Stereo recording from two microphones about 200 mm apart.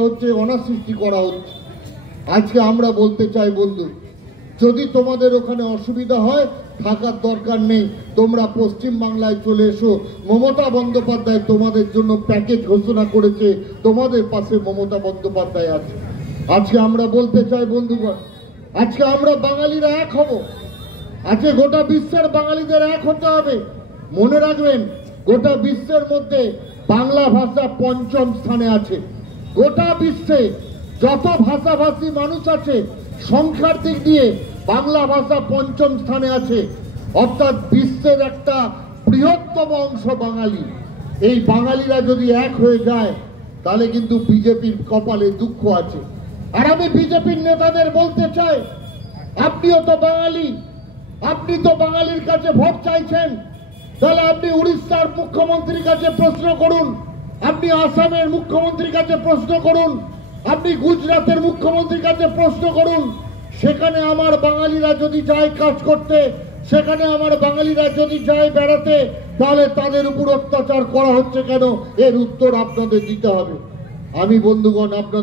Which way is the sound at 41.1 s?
50° right (ahead or behind).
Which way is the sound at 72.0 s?
55° right (ahead or behind).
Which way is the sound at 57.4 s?
60° right (ahead or behind).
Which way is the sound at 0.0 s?
55° right (ahead or behind).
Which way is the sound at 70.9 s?
30° right (ahead or behind).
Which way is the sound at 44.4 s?
55° right (ahead or behind).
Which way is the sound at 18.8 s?
50° right (ahead or behind).